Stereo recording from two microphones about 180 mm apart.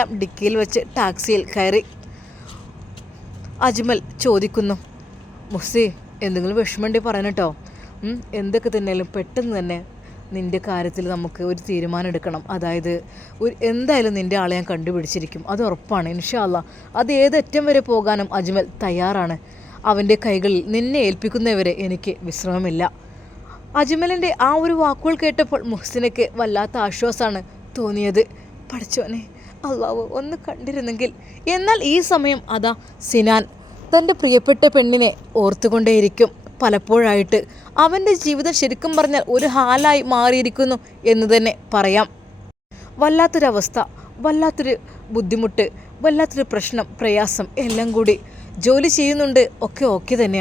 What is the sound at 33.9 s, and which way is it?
A woman's voice, 20° right (ahead or behind).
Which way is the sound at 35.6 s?
Centre (ahead or behind).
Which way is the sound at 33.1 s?
5° left (ahead or behind).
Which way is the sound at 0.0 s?
10° left (ahead or behind).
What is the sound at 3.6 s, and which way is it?
Speech, 10° left (ahead or behind).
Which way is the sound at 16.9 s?
10° left (ahead or behind).